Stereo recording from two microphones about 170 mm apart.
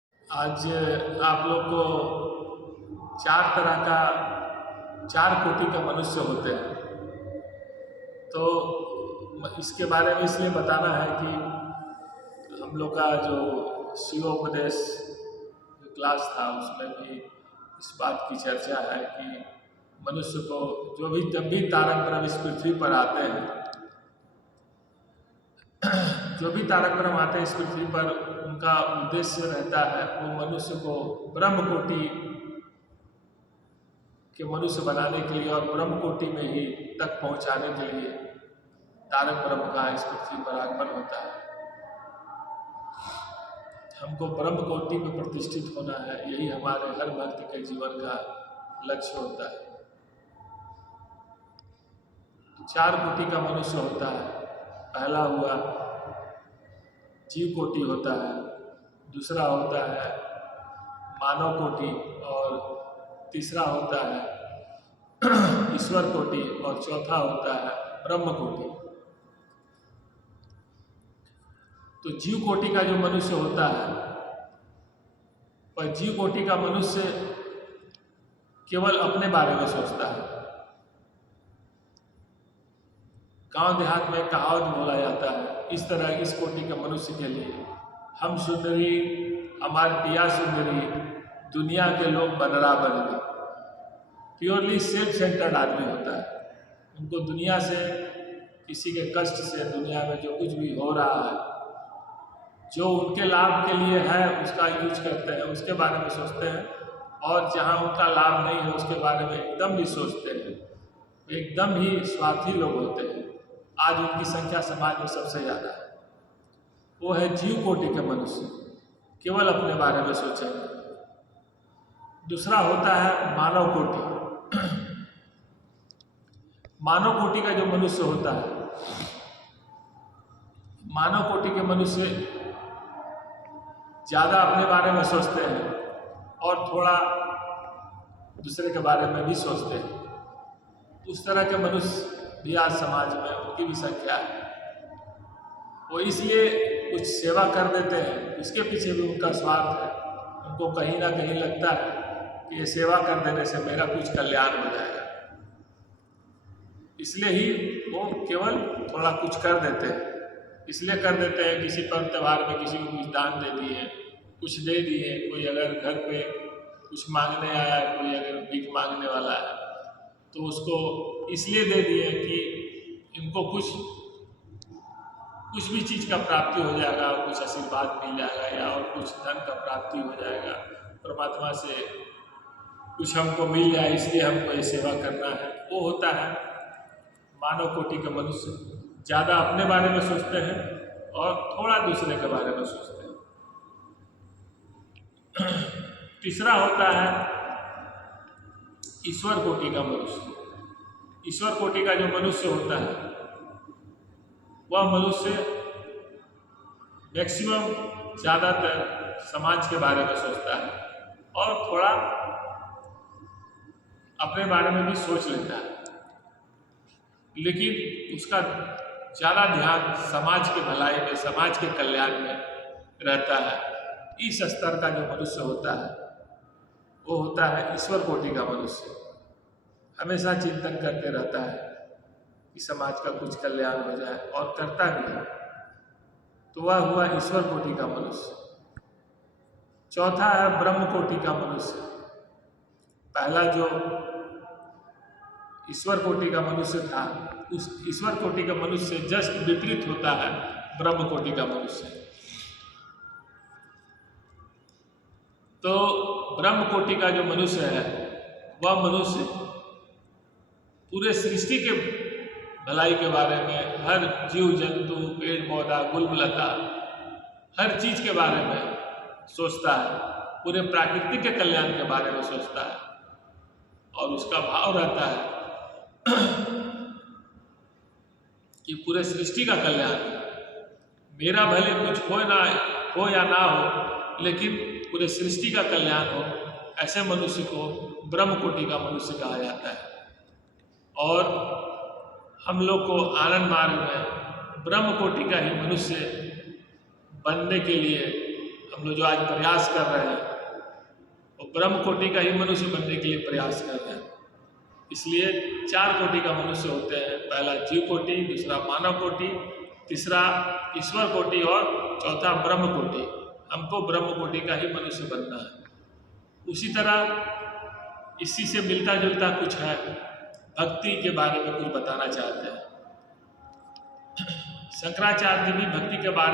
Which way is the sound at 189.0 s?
15° left (ahead or behind).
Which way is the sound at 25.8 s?
20° left (ahead or behind).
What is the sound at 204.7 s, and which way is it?
A man's voice, 15° left (ahead or behind).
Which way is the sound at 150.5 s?
20° left (ahead or behind).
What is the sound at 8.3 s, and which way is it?
Mantra, 20° left (ahead or behind).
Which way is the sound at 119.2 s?
20° left (ahead or behind).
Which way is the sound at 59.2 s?
20° left (ahead or behind).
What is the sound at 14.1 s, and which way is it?
Mantra, 20° left (ahead or behind).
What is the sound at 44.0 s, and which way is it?
A man's voice, 20° left (ahead or behind).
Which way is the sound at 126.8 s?
20° left (ahead or behind).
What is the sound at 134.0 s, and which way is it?
A man's voice, 20° left (ahead or behind).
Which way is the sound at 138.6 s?
20° left (ahead or behind).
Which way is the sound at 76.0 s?
15° left (ahead or behind).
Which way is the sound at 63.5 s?
15° left (ahead or behind).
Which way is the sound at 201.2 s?
10° left (ahead or behind).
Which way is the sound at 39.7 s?
15° left (ahead or behind).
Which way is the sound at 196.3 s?
10° left (ahead or behind).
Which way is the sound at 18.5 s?
20° left (ahead or behind).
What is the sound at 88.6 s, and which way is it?
A man's voice, 15° left (ahead or behind).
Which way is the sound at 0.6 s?
20° left (ahead or behind).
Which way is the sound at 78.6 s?
15° left (ahead or behind).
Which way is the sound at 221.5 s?
65° left (ahead or behind).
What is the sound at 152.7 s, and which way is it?
A man's voice, 15° left (ahead or behind).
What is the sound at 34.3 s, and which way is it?
A man's voice, 20° left (ahead or behind).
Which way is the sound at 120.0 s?
45° left (ahead or behind).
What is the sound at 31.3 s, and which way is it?
A man's voice, 20° left (ahead or behind).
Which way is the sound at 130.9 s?
20° left (ahead or behind).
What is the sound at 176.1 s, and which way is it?
A man's voice, 15° left (ahead or behind).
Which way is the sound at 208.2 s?
10° left (ahead or behind).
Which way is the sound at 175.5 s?
65° left (ahead or behind).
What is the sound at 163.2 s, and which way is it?
A man's voice, 20° left (ahead or behind).